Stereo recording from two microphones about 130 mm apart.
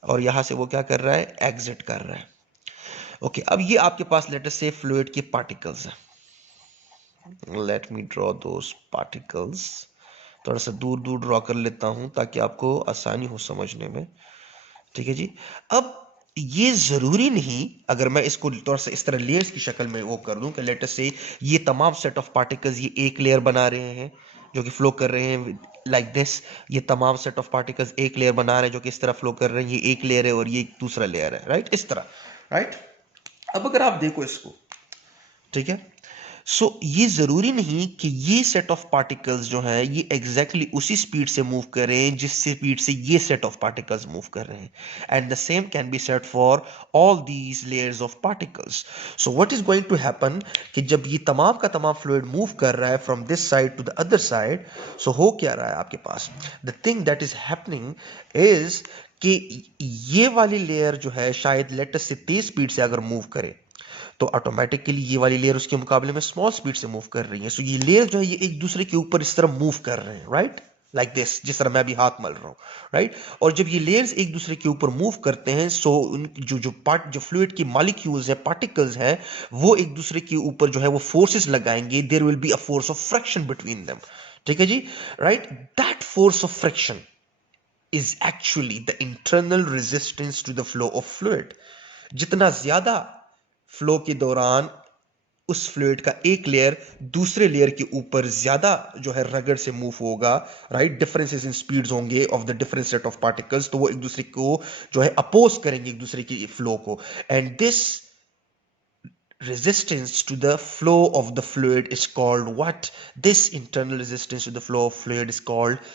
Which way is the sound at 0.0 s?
60° right (ahead or behind).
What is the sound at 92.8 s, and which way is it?
Speech, 45° right (ahead or behind).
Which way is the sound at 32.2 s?
25° right (ahead or behind).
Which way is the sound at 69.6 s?
45° right (ahead or behind).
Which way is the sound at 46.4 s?
55° right (ahead or behind).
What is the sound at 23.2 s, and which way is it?
A man's voice, 50° right (ahead or behind).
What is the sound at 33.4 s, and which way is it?
Speech, 25° right (ahead or behind).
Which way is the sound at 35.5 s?
55° right (ahead or behind).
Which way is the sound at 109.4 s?
40° right (ahead or behind).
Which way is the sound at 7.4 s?
50° right (ahead or behind).